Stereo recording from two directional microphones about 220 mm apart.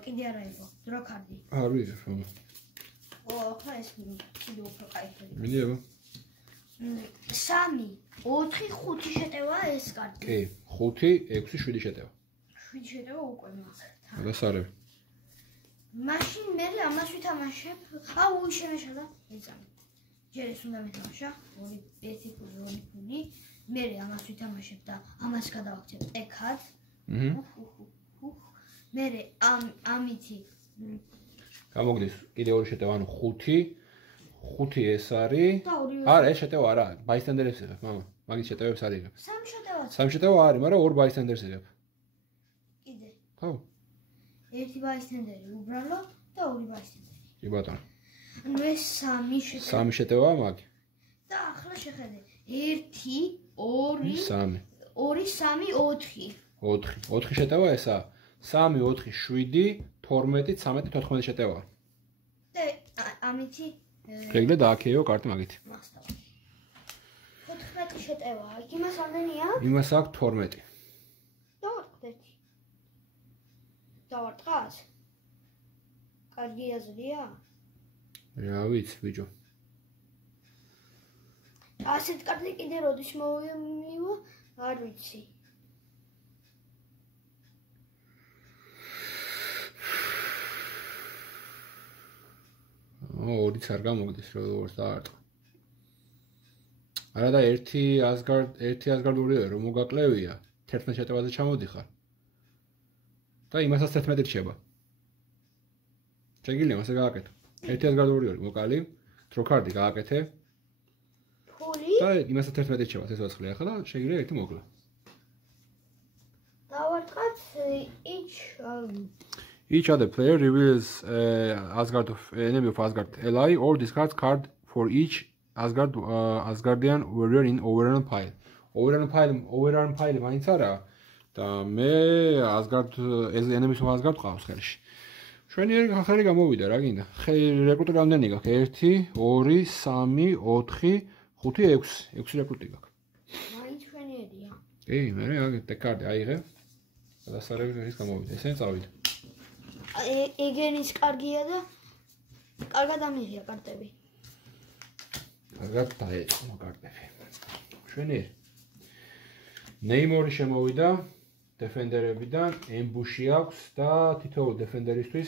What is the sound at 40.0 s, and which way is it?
Speech, 50° right (ahead or behind).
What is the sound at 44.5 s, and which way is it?
A woman's voice, 40° left (ahead or behind).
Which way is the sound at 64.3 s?
35° right (ahead or behind).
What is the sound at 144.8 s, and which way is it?
Speech, 45° right (ahead or behind).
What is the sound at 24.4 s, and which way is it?
A woman's voice, 45° left (ahead or behind).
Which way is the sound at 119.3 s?
15° right (ahead or behind).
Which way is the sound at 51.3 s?
45° left (ahead or behind).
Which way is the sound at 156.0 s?
50° right (ahead or behind).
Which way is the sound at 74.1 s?
35° left (ahead or behind).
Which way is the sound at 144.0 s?
25° left (ahead or behind).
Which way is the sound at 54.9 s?
40° left (ahead or behind).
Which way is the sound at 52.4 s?
40° left (ahead or behind).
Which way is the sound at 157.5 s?
20° left (ahead or behind).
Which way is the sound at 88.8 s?
50° right (ahead or behind).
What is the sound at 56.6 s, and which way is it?
Speech, 50° right (ahead or behind).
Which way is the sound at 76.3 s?
35° left (ahead or behind).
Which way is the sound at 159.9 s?
50° right (ahead or behind).